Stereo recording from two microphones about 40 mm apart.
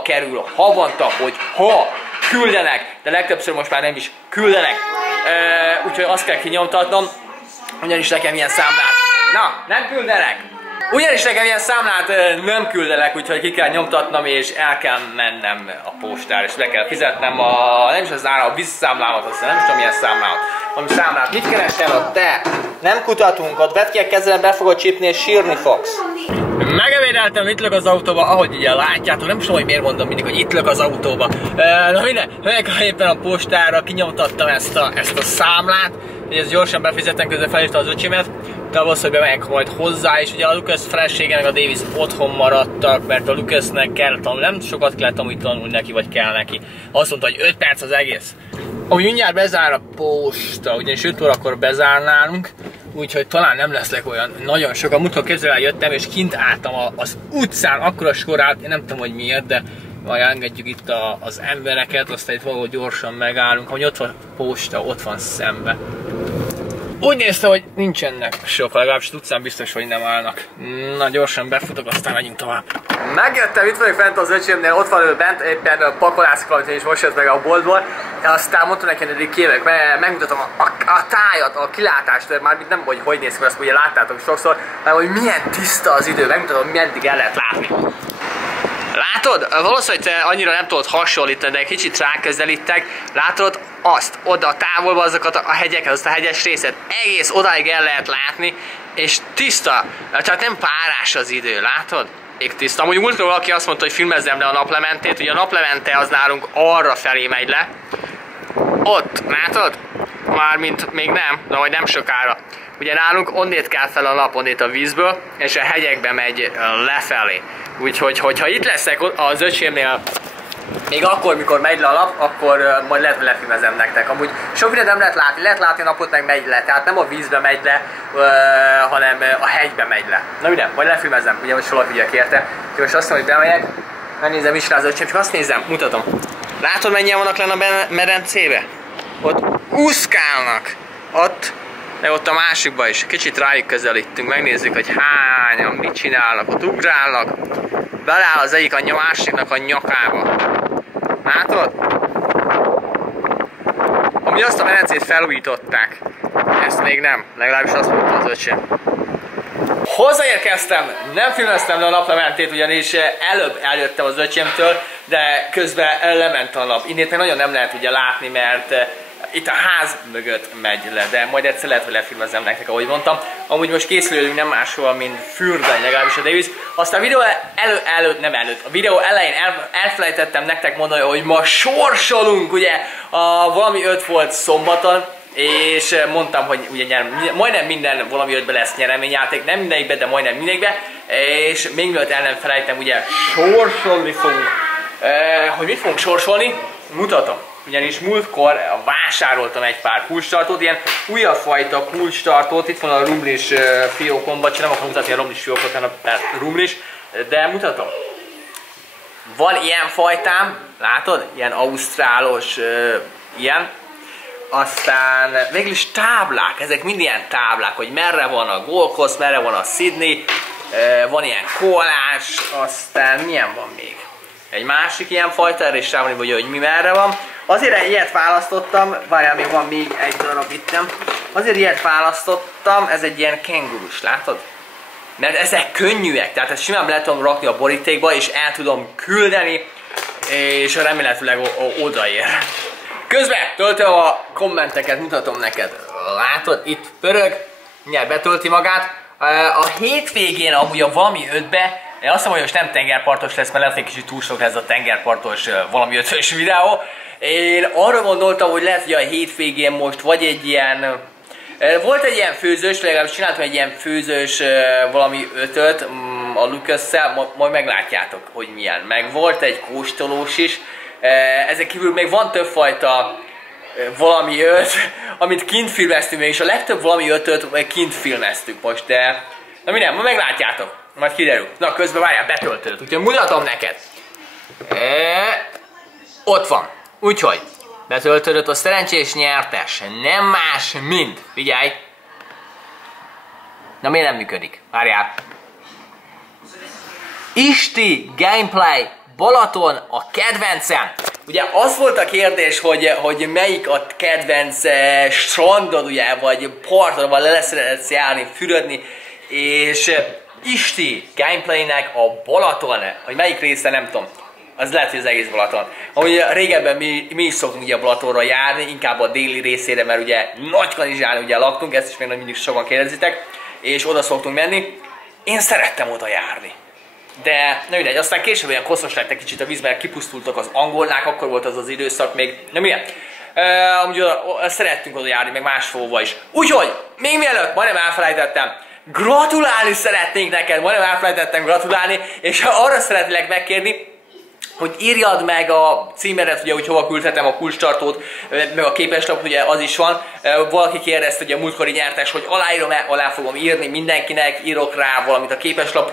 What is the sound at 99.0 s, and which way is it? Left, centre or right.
Speech, centre.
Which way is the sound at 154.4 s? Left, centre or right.
Centre.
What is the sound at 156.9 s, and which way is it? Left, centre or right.
Speech, centre.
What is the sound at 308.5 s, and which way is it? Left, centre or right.
A man's voice, centre.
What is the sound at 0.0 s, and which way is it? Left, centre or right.
Speech, centre.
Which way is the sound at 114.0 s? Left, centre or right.
Centre.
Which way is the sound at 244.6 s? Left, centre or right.
Centre.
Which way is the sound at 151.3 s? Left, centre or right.
Left.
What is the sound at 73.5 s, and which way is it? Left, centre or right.
Speech, centre.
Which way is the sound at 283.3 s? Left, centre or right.
Centre.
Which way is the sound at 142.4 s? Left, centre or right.
Centre.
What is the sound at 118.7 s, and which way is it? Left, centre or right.
Speech, centre.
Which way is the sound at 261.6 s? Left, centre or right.
Centre.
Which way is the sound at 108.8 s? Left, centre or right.
Centre.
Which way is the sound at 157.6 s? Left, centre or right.
Left.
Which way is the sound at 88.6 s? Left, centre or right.
Centre.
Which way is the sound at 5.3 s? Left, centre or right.
Centre.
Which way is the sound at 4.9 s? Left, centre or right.
Centre.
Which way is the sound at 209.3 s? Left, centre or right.
Centre.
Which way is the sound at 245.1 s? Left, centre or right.
Centre.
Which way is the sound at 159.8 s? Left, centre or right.
Centre.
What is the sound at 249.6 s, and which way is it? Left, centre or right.
Speech, right.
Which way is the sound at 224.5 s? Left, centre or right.
Centre.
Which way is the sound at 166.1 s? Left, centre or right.
Centre.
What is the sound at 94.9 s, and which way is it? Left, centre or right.
A man's voice, centre.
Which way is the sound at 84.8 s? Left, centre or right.
Centre.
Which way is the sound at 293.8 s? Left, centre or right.
Centre.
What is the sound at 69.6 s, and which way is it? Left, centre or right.
Speech, centre.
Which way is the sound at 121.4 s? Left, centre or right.
Centre.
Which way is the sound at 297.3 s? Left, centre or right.
Centre.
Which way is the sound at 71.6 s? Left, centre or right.
Centre.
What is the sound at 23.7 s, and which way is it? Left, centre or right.
Speech, centre.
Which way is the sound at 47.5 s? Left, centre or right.
Centre.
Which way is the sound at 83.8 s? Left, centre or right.
Centre.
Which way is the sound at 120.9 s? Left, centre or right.
Right.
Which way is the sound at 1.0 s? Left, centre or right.
Centre.